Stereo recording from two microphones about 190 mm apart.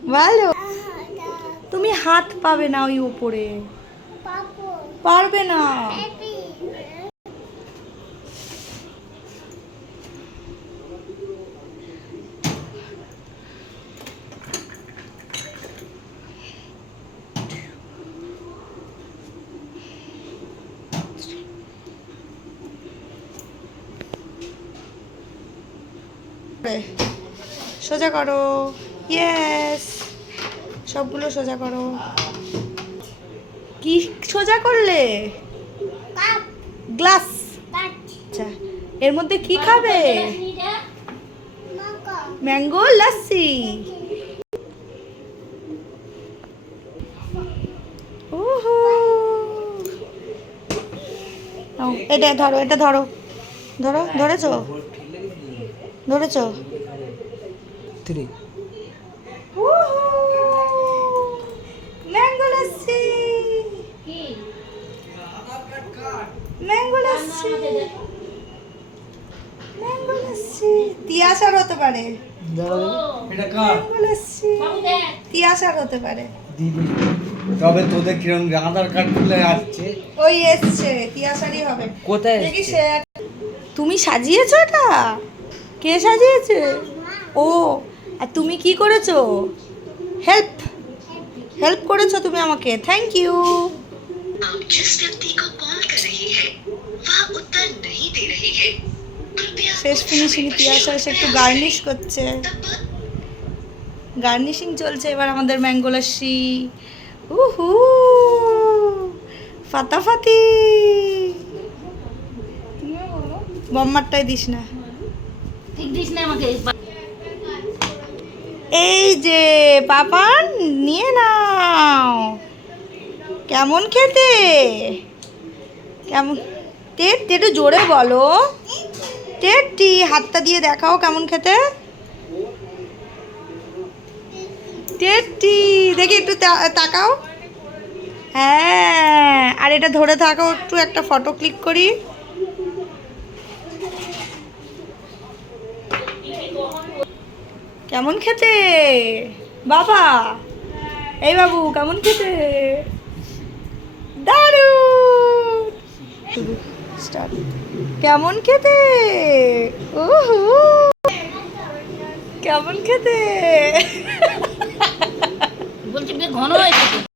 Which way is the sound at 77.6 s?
10° right (ahead or behind).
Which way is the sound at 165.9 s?
5° right (ahead or behind).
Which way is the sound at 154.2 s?
5° right (ahead or behind).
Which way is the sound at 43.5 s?
10° right (ahead or behind).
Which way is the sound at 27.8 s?
Centre (ahead or behind).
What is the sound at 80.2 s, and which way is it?
A woman's voice, 35° right (ahead or behind).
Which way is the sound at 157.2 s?
20° left (ahead or behind).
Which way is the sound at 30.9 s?
Centre (ahead or behind).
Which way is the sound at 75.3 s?
40° right (ahead or behind).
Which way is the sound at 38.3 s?
Centre (ahead or behind).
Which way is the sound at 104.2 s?
5° left (ahead or behind).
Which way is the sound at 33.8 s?
5° right (ahead or behind).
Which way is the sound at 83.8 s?
Centre (ahead or behind).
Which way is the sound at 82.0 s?
Centre (ahead or behind).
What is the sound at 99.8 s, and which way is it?
Speech, 10° left (ahead or behind).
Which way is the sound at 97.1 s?
55° left (ahead or behind).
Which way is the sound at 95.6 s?
65° left (ahead or behind).